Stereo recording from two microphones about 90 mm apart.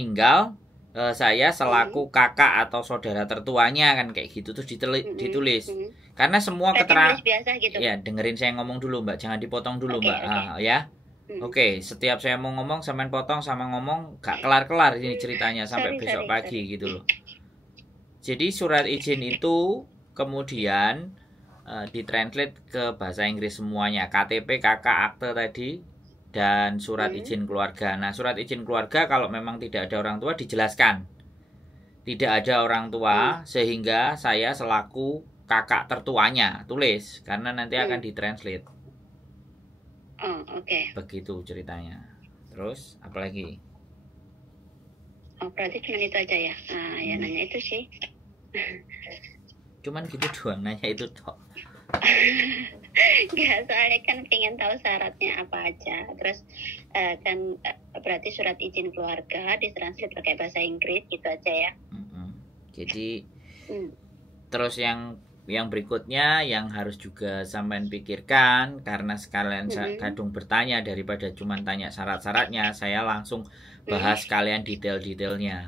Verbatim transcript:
meninggal, uh, saya selaku kakak atau saudara tertuanya kan kayak gitu, terus diteli, mm-hmm. ditulis. Mm-hmm. Karena semua keterangan gitu. Ya, dengerin saya ngomong dulu, Mbak, jangan dipotong dulu, okay, Mbak. Okay. Uh, ya. Mm-hmm. Oke, okay, setiap saya mau ngomong sampean potong sama ngomong gak kelar-kelar ini ceritanya sampai sorry, besok sorry, pagi sorry. gitu loh. Jadi surat izin itu kemudian uh, ditranslate ke bahasa Inggris semuanya, K T P, K K, akte tadi, dan surat hmm. izin keluarga. Nah, surat izin keluarga kalau memang tidak ada orang tua dijelaskan. Tidak ada orang tua, hmm. sehingga saya selaku kakak tertuanya tulis, karena nanti hmm. akan ditranslate. Oh, oke. Okay. Begitu ceritanya. Terus, apalagi? Oh, berarti cuma itu aja ya? Ah, ya hmm. nanya itu sih. Cuman gitu doang, nanya itu toh. Enggak, soalnya kan pengen tahu syaratnya apa aja. Terus uh, kan uh, berarti surat izin keluarga ditranslate pakai bahasa Inggris gitu aja ya. Mm-hmm. Jadi mm. terus yang yang berikutnya yang harus juga sampean pikirkan, karena sekalian mm-hmm. kadung bertanya daripada cuma tanya syarat-syaratnya, saya langsung bahas mm-hmm. kalian detail-detailnya.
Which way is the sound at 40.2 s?
25° right (ahead or behind).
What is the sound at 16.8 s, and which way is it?
Speech, 25° right (ahead or behind).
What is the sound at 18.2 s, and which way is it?
Speech, centre (ahead or behind).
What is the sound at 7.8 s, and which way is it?
Speech, centre (ahead or behind).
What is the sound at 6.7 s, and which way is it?
Speech, 25° right (ahead or behind).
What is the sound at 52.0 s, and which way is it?
Speech, 25° right (ahead or behind).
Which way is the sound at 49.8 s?
Centre (ahead or behind).